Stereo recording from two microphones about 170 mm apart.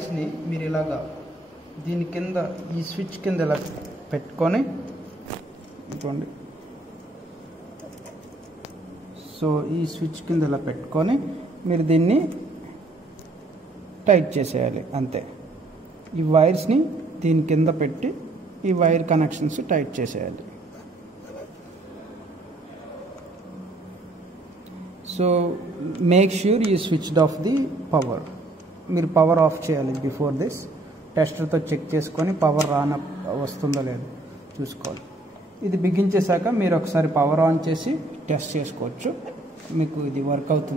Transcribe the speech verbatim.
మీరు ఇలాగా దీని కింద ఈ స్విచ్ కింద ఇలా పెట్టుకొని ఇదిగోండి, సో ఈ స్విచ్ కింద ఇలా పెట్టుకొని మీరు దీన్ని టైట్ చేసేయాలి అంతే. ఈ వైర్స్ని దీని కింద పెట్టి ఈ వైర్ కనెక్షన్స్ టైట్ చేసేయాలి. So make sure you switched off the power. మీరు పవర్ ఆఫ్ చేయాలి బిఫోర్ దిస్. టెస్టర్తో చెక్ చేసుకొని పవర్ రాన వస్తుందో లేదో చూసుకోవాలి. ఇది బిగించేశాక మీరు ఒకసారి పవర్ ఆన్ చేసి టెస్ట్ చేసుకోవచ్చు, మీకు ఇది వర్క్ అవుతుంది.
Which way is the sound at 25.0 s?
40° right (ahead or behind).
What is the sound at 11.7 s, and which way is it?
Speech, 35° right (ahead or behind).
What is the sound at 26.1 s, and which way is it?
A man's voice, 40° right (ahead or behind).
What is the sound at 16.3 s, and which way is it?
Speech, 35° right (ahead or behind).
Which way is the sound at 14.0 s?
40° right (ahead or behind).